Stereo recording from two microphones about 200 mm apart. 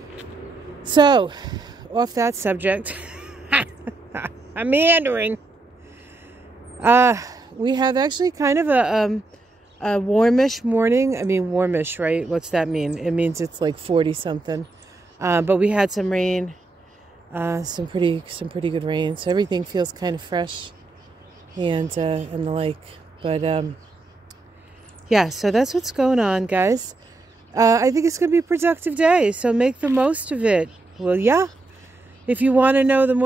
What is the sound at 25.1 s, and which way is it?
Speech, centre (ahead or behind).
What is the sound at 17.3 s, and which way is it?
Speech, 15° right (ahead or behind).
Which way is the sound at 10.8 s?
15° right (ahead or behind).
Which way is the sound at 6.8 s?
10° right (ahead or behind).